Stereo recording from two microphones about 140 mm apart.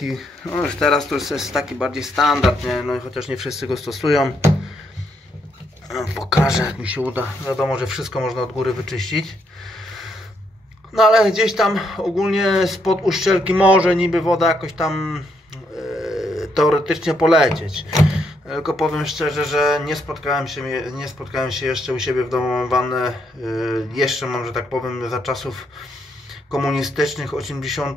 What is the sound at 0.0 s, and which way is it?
Speech, centre (ahead or behind).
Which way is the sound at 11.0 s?
5° right (ahead or behind).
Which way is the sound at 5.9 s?
Centre (ahead or behind).